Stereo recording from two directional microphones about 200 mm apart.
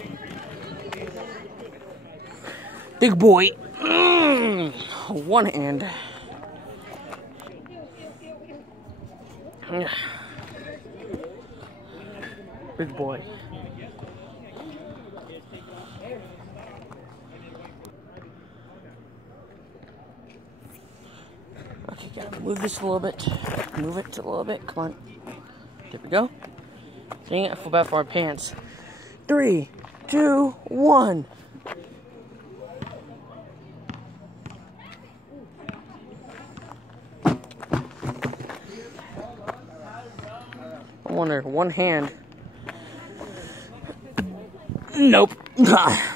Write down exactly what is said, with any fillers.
Big boy. Mm, one hand. Big boy. Okay, gotta move this a little bit. Move it a little bit. Come on. There we go. Dang it, I feel bad for our pants. Three, two, one. I wonder, one hand. Nope.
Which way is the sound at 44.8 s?
15° right (ahead or behind).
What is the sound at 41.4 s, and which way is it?
Speech, 15° right (ahead or behind).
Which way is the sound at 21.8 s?
25° right (ahead or behind).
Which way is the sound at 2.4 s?
10° right (ahead or behind).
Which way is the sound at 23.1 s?
25° right (ahead or behind).